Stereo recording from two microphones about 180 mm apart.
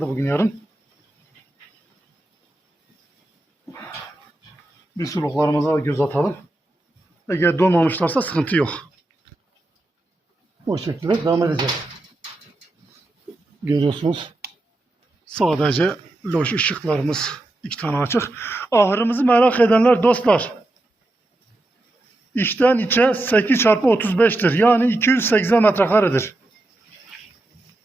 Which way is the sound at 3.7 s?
15° left (ahead or behind).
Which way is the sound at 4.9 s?
20° left (ahead or behind).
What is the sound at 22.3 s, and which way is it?
Speech, 10° left (ahead or behind).